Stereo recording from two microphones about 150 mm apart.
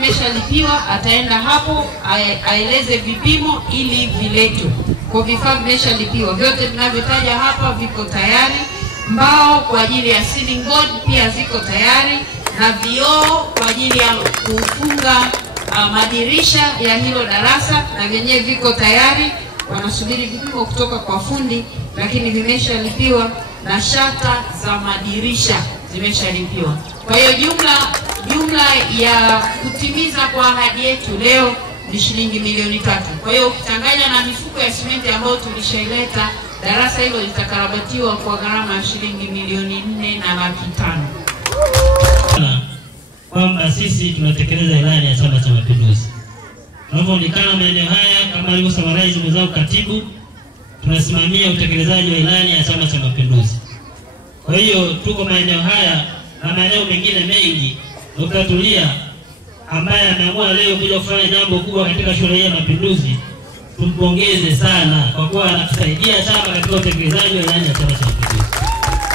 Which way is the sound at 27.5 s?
30° right (ahead or behind).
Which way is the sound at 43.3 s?
30° right (ahead or behind).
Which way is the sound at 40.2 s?
30° right (ahead or behind).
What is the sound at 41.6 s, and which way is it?
Music, 10° right (ahead or behind).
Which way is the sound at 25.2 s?
30° right (ahead or behind).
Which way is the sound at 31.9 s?
25° right (ahead or behind).